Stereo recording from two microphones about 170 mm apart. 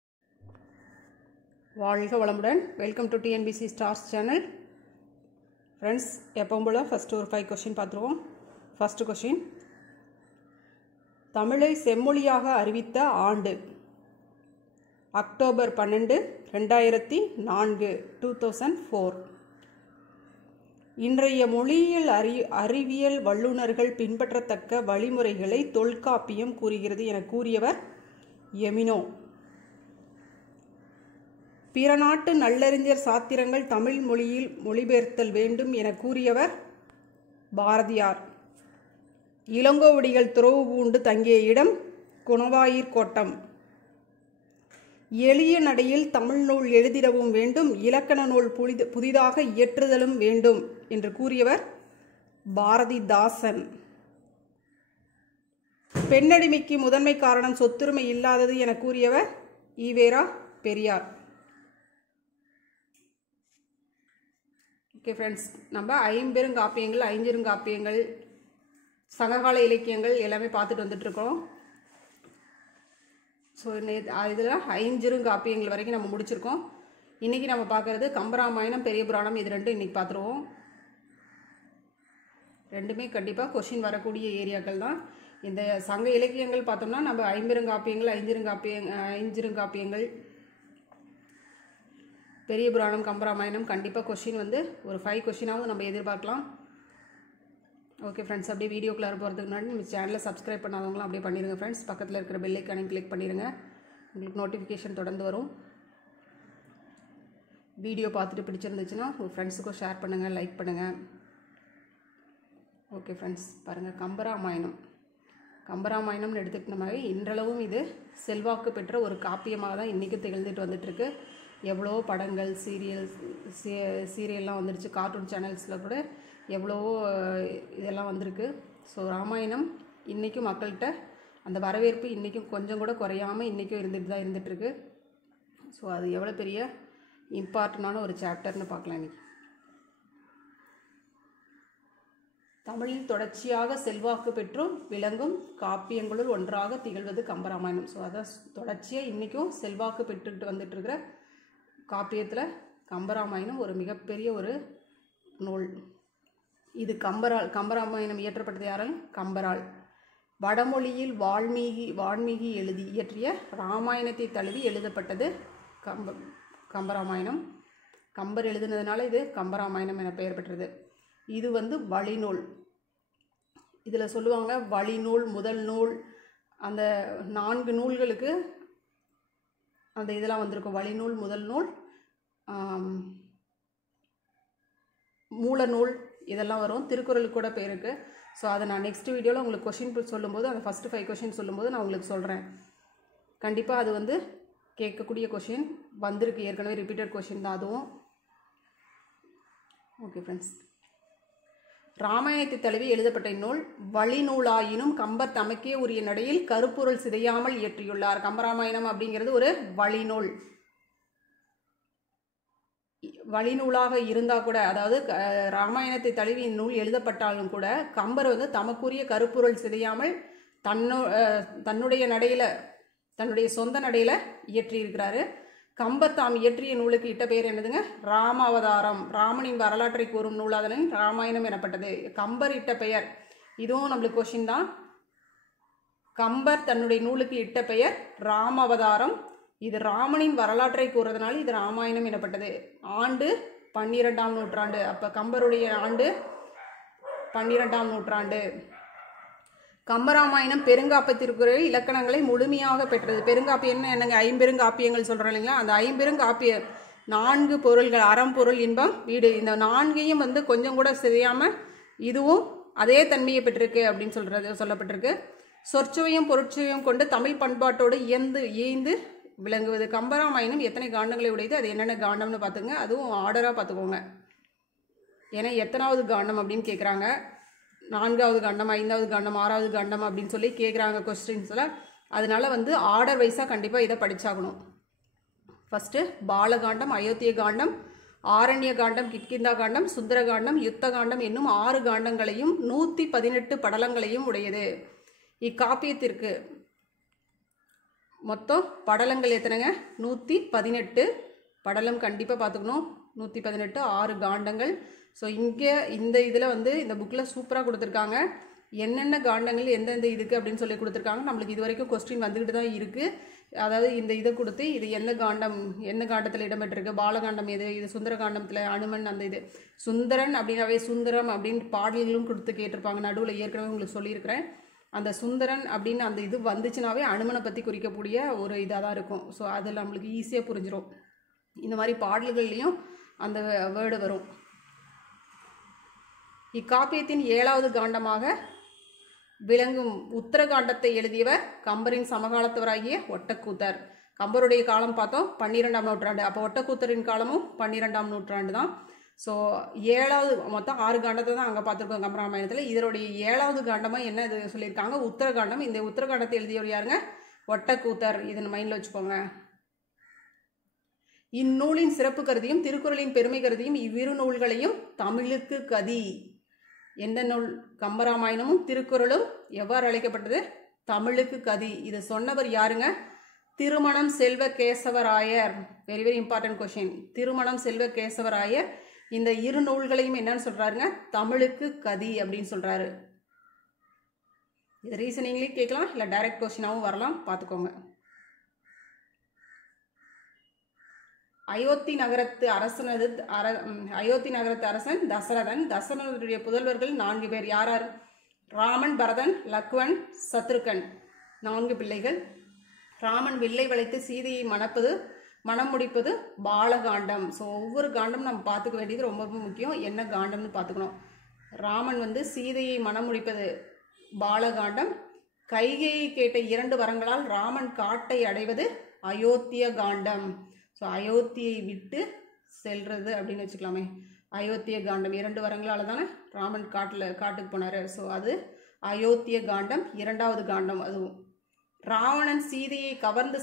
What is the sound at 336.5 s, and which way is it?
A woman's voice, 35° left (ahead or behind).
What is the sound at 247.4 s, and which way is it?
A woman's voice, 30° left (ahead or behind).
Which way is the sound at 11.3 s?
40° left (ahead or behind).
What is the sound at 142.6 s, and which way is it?
A woman's voice, 30° left (ahead or behind).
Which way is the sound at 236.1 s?
30° left (ahead or behind).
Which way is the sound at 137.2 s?
30° left (ahead or behind).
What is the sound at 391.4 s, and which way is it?
A woman's voice, 40° left (ahead or behind).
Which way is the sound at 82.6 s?
35° left (ahead or behind).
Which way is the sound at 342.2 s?
30° left (ahead or behind).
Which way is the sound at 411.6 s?
35° left (ahead or behind).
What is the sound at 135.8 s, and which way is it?
A woman's voice, 30° left (ahead or behind).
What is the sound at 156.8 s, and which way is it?
A woman's voice, 25° left (ahead or behind).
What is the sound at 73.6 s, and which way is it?
Speech, 35° left (ahead or behind).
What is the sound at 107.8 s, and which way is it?
Speech, 30° left (ahead or behind).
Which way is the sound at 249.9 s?
25° left (ahead or behind).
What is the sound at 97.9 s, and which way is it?
A woman's voice, 35° left (ahead or behind).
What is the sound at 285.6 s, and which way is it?
A woman's voice, 30° left (ahead or behind).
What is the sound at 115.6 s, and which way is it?
A woman's voice, 30° left (ahead or behind).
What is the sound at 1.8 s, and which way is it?
A woman's voice, 35° left (ahead or behind).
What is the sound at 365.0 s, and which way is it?
A woman's voice, 30° left (ahead or behind).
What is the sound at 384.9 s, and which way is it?
A woman's voice, 35° left (ahead or behind).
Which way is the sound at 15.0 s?
40° left (ahead or behind).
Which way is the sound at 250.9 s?
25° left (ahead or behind).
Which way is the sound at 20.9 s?
40° left (ahead or behind).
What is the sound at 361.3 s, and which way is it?
Speech, 30° left (ahead or behind).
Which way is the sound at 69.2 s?
35° left (ahead or behind).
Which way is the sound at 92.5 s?
40° left (ahead or behind).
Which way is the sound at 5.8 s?
40° left (ahead or behind).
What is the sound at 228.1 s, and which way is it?
A woman's voice, 30° left (ahead or behind).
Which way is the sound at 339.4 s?
30° left (ahead or behind).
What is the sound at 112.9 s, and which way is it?
A woman's voice, 30° left (ahead or behind).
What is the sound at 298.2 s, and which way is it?
A woman's voice, 25° left (ahead or behind).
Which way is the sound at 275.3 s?
35° left (ahead or behind).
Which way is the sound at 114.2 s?
30° left (ahead or behind).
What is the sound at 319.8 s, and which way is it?
A woman's voice, 30° left (ahead or behind).